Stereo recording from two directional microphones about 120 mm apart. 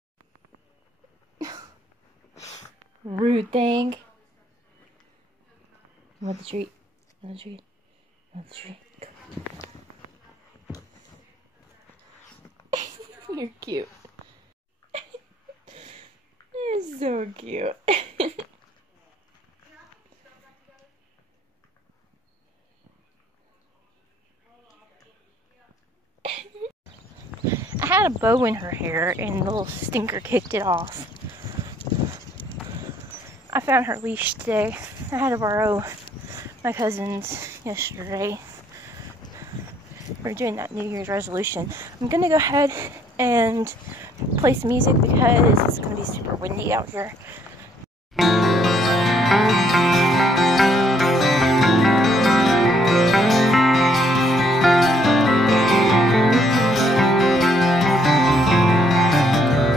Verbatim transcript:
Rude thing. You want the treat? You want the treat? You want the treat? You're cute. You're so cute. I had a bow in her hair and the little stinker kicked it off. I found her leash today. I had to borrow my cousin's yesterday. We're doing that New Year's resolution. I'm gonna go ahead and play some music because it's gonna be super windy out here.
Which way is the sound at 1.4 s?
30° right (ahead or behind).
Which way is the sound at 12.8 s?
30° right (ahead or behind).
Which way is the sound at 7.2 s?
50° right (ahead or behind).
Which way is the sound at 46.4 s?
25° right (ahead or behind).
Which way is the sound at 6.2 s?
60° right (ahead or behind).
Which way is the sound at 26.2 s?
60° right (ahead or behind).